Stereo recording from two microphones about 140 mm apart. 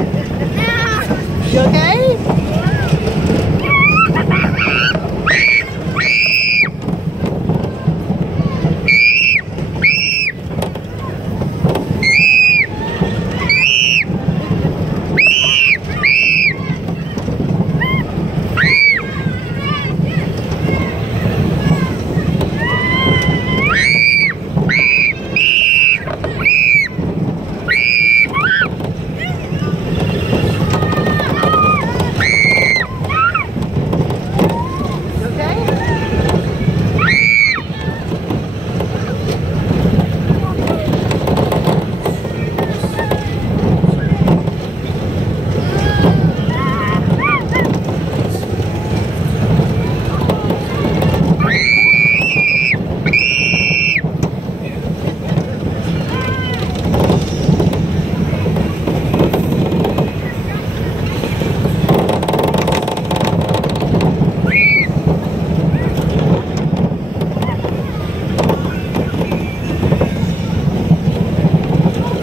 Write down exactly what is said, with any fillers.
You okay?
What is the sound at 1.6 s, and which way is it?
Speech, 25° right (ahead or behind).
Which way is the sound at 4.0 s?
5° left (ahead or behind).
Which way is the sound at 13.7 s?
90° left.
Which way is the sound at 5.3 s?
90° left.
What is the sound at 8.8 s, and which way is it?
Thunder, 90° left.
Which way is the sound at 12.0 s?
Centre (ahead or behind).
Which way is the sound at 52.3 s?
Centre (ahead or behind).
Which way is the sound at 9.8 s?
90° left.